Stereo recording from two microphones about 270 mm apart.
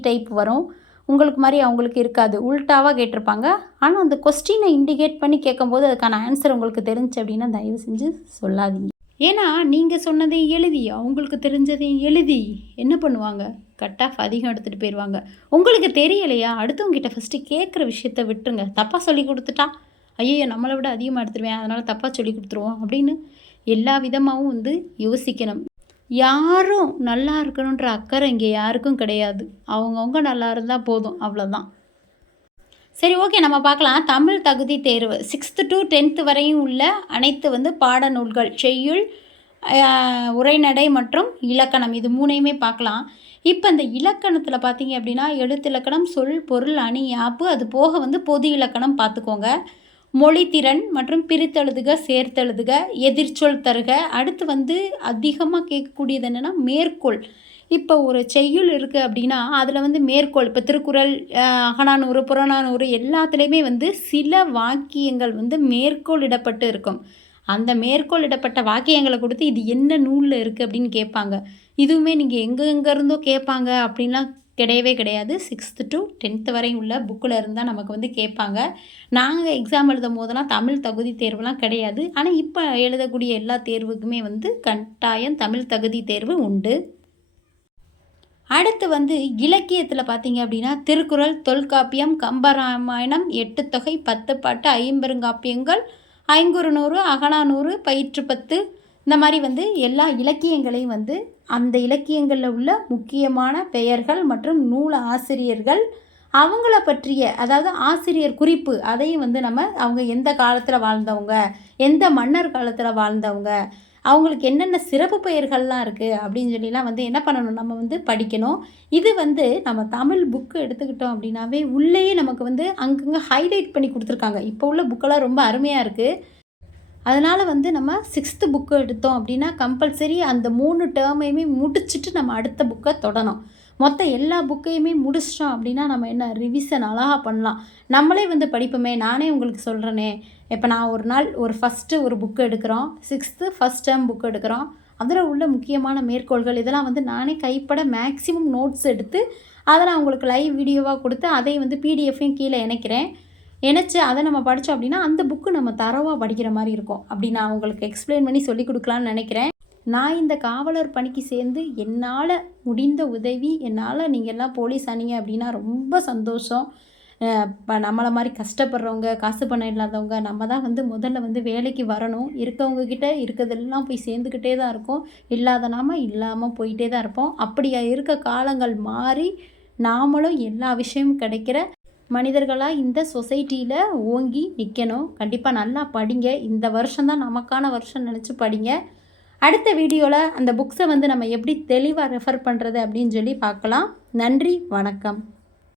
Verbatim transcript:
Type வரும். உங்களுக்கு மாதிரி அவங்களுக்கு இருக்காது, உல்ட்டாவாக கேட்டிருப்பாங்க. ஆனால் அந்த கொஸ்டினை இண்டிகேட் பண்ணி கேட்கும்போது அதுக்கான ஆன்சர் உங்களுக்கு தெரிஞ்சு அப்படின்னா தயவு செஞ்சு சொல்லாதீங்க. ஏன்னா நீங்கள் சொன்னதையும் எழுதி அவங்களுக்கு தெரிஞ்சதையும் எழுதி என்ன பண்ணுவாங்க, கட் ஆஃப் அதிகம் எடுத்துகிட்டு போயிடுவாங்க. உங்களுக்கு தெரியலையா, அடுத்தவங்ககிட்ட ஃபஸ்ட்டு கேட்குற விஷயத்த விட்டுருங்க. தப்பாக சொல்லி கொடுத்துட்டா ஐயோ நம்மளை விட அதிகமாக எடுத்துருவேன், அதனால் தப்பாக சொல்லி கொடுத்துருவோம் அப்படின்னு எல்லா விதமாகவும் வந்து யோசிக்கணும். யாரும் நல்லா இருக்கணுன்ற அக்கறை இங்கே யாருக்கும் கிடையாது. அவங்கவுங்க நல்லா இருந்தால் போதும், அவ்வளோதான். சரி, ஓகே, நம்ம பார்க்கலாம். தமிழ் தகுதி தேர்வு சிக்ஸ்த்து டு டென்த்து வரையும் உள்ள அனைத்து வந்து பாடநூல்கள், செய்யுள், உரைநடை மற்றும் இலக்கணம், இது மூணையுமே பார்க்கலாம். இப்போ இந்த இலக்கணத்தில் பார்த்தீங்க அப்படின்னா எழுத்திலக்கணம், சொல், பொருள், அணி, யாப்பு, அது போக வந்து பொது இலக்கணம் பார்த்துக்கோங்க. மொழித்திறன் மற்றும் பிரித்தெழுதுக, சேர்த்தெழுதுக, எதிர்ச்சொல் தருக. அடுத்து வந்து அதிகமாக கேட்கக்கூடியது என்னென்னா மேற்கோள். இப்போ ஒரு செய்யுள் இருக்குது அப்படின்னா அதில் வந்து மேற்கோள், இப்போ திருக்குறள், அகநானூறு, புறநானூறு எல்லாத்துலேயுமே வந்து சில வாக்கியங்கள் வந்து மேற்கோள் இடப்பட்டு இருக்கும். அந்த மேற்கோள் இடப்பட்ட வாக்கியங்களை கொடுத்து இது என்ன நூலில் இருக்குது அப்படின்னு கேட்பாங்க. இதுவுமே நீங்கள் எங்கே எங்கேருந்தோ கேட்பாங்க அப்படின்லாம் கிடையவே கிடையாது. சிக்ஸ்த்து டு டென்த்து வரையும் உள்ள புக்கில் இருந்தால் நமக்கு வந்து கேட்பாங்க. நாங்கள் எக்ஸாம் எழுதும் போதெல்லாம் தமிழ் தகுதி தேர்வுலாம் கிடையாது. ஆனால் இப்போ எழுதக்கூடிய எல்லா தேர்வுக்குமே வந்து கட்டாயம் தமிழ் தகுதி தேர்வு உண்டு. அடுத்து வந்து இலக்கியத்தில் பார்த்தீங்க அப்படின்னா திருக்குறள், தொல்காப்பியம், கம்பராமாயணம், எட்டு தொகை, பத்து பாட்டு, ஐம்பெருங்காப்பியங்கள், ஐங்குறுநூறு, அகநானூறு, பயிற்று பத்து, இந்த மாதிரி வந்து எல்லா இலக்கியங்களையும் வந்து அந்த இலக்கியங்களில் உள்ள முக்கியமான பெயர்கள் மற்றும் நூல் ஆசிரியர்கள் அவங்கள பற்றிய, அதாவது ஆசிரியர் குறிப்பு, அதையும் வந்து நம்ம அவங்க எந்த காலத்தில் வாழ்ந்தவங்க, எந்த மன்னர் காலத்தில் வாழ்ந்தவங்க, அவங்களுக்கு என்னென்ன சிறப்பு பெயர்கள்லாம் இருக்குது அப்படின்னு சொல்லிலாம் வந்து என்ன பண்ணணும், நம்ம வந்து படிக்கணும். இது வந்து நம்ம தமிழ் புக்கு எடுத்துக்கிட்டோம் அப்படின்னாவே உள்ளேயே நமக்கு வந்து அங்கங்கே ஹைலைட் பண்ணி கொடுத்துருக்காங்க. இப்போ உள்ள புக்கெல்லாம் ரொம்ப அருமையாக இருக்குது. அதனால் வந்து நம்ம சிக்ஸ்த்து புக்கு எடுத்தோம் அப்படின்னா கம்பல்சரி அந்த மூணு டேர்மையுமே முடிச்சுட்டு நம்ம அடுத்த புக்கை தொடணும். மொத்த எல்லா புக்கையுமே முடிச்சிட்டோம் அப்படின்னா நம்ம என்ன ரிவிஷன் அழகாக பண்ணலாம். நம்மளே வந்து படிப்போமே. நானே உங்களுக்கு சொல்கிறேனே, இப்போ நான் ஒரு நாள் ஒரு ஃபஸ்ட்டு ஒரு புக்கு எடுக்கிறோம், சிக்ஸ்த்து ஃபஸ்ட் டேர்ம் புக்கு எடுக்கிறோம், அதில் உள்ள முக்கியமான மேற்கோள்கள் இதெல்லாம் வந்து நானே கைப்பட மேக்ஸிமம் நோட்ஸ் எடுத்து அதை நான் உங்களுக்கு லைவ் வீடியோவாக கொடுத்து அதை வந்து பிடிஎஃப்பையும் கீழே இணைக்கிறேன். இணைச்சி அதை நம்ம படித்தோம் அப்படின்னா அந்த புக்கு நம்ம தரவாக படிக்கிற மாதிரி இருக்கும். அப்படி நான் உங்களுக்கு எக்ஸ்பிளைன் பண்ணி சொல்லி கொடுக்கலான்னு நினைக்கிறேன். நான் இந்த காவலர் பணிக்கு சேர்ந்து என்னால் முடிந்த உதவி, என்னால் நீங்கள் எல்லாம் போலீஸ் ஆனீங்க அப்படின்னா ரொம்ப சந்தோஷம். இப்போ நம்மளை மாதிரி கஷ்டப்படுறவங்க, காசு பணம் இல்லாதவங்க, நம்ம தான் வந்து முதல்ல வந்து வேலைக்கு வரணும். இருக்கவங்கக்கிட்ட இருக்கிறதெல்லாம் போய் சேர்ந்துக்கிட்டே தான் இருக்கும். இல்லாத நாம இல்லாமல் போயிட்டே தான் இருப்போம். அப்படி இருக்க காலங்கள் மாறி நாமளும் எல்லா விஷயமும் கிடைக்கிற மனிதர்களாக இந்த சொசைட்டியில் ஓங்கி நிற்கணும். கண்டிப்பாக நல்லா படிங்க. இந்த வருஷம்தான் நமக்கான வருஷம் நினச்சி படிங்க. அடுத்த வீடியோவில் அந்த புக்ஸை வந்து நம்ம எப்படி தெளிவாக ரெஃபர் பண்ணுறது அப்படின்னு சொல்லி பார்க்கலாம். நன்றி, வணக்கம்.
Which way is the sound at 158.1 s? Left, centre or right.
Centre.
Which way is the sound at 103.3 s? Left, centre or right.
Centre.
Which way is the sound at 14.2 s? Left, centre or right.
Left.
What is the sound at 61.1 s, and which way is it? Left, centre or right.
A woman's voice, centre.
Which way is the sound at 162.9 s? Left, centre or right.
Right.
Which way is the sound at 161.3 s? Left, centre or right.
Centre.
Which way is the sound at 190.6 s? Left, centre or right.
Right.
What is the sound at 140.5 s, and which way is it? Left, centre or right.
A woman's voice, centre.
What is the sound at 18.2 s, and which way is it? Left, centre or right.
Speech, left.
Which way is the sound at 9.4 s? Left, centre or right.
Centre.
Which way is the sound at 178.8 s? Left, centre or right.
Centre.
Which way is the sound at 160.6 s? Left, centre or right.
Centre.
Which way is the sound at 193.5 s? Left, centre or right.
Centre.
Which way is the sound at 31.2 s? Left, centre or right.
Centre.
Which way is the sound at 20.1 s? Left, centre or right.
Left.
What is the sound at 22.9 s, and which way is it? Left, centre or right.
Speech, left.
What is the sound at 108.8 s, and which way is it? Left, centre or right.
A woman's voice, centre.